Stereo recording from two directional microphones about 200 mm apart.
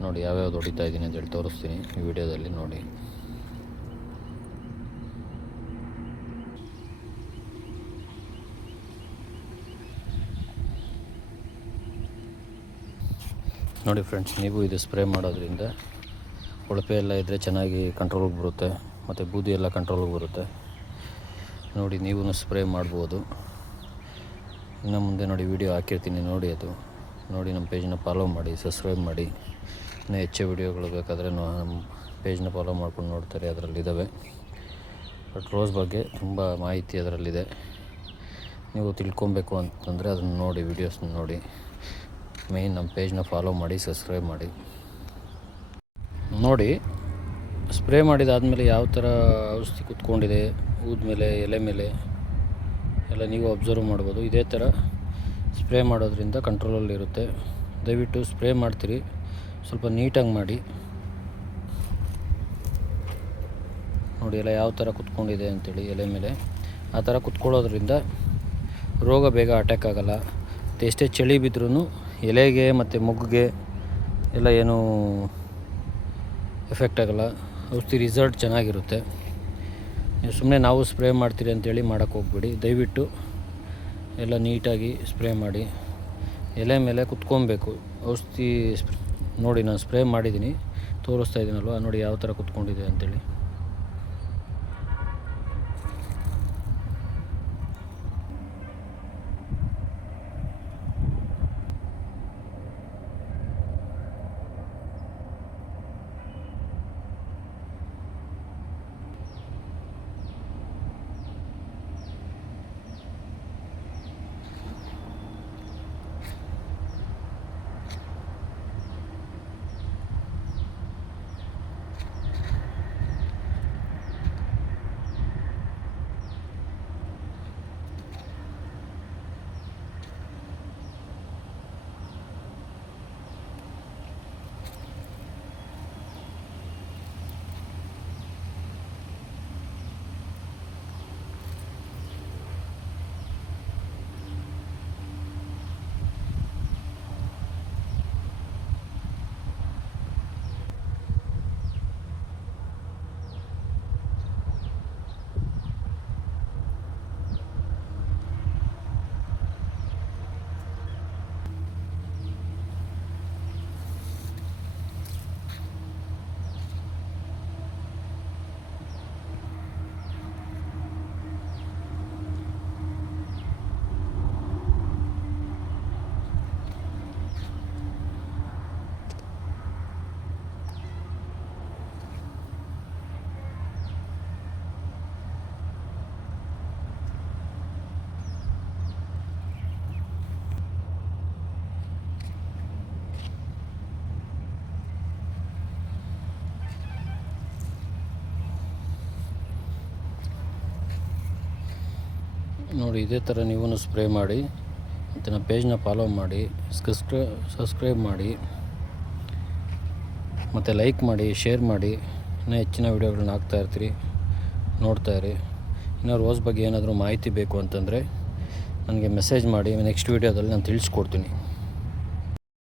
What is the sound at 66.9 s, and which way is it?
Speech, 5° right (ahead or behind).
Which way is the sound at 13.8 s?
5° right (ahead or behind).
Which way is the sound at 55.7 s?
5° left (ahead or behind).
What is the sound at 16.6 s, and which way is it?
Speech, 5° right (ahead or behind).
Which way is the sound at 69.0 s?
Centre (ahead or behind).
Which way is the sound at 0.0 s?
Centre (ahead or behind).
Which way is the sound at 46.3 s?
5° right (ahead or behind).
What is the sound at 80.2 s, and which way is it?
Speech, centre (ahead or behind).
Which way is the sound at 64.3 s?
5° right (ahead or behind).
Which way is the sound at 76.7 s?
Centre (ahead or behind).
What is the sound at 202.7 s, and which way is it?
Speech, centre (ahead or behind).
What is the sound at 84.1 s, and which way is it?
Speech, centre (ahead or behind).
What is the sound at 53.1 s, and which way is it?
Speech, 5° left (ahead or behind).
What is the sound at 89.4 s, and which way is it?
Speech, centre (ahead or behind).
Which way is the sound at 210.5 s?
5° right (ahead or behind).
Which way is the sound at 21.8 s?
Centre (ahead or behind).